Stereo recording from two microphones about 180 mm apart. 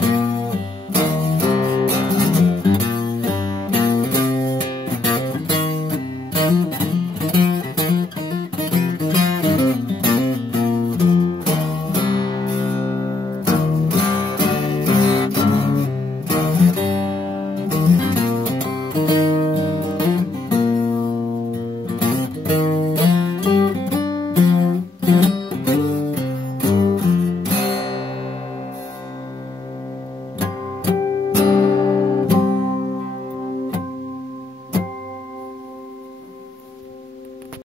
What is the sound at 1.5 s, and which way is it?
Music, 25° left (ahead or behind).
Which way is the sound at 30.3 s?
20° left (ahead or behind).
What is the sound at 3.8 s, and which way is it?
Music, 25° left (ahead or behind).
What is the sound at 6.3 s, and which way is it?
Music, 25° left (ahead or behind).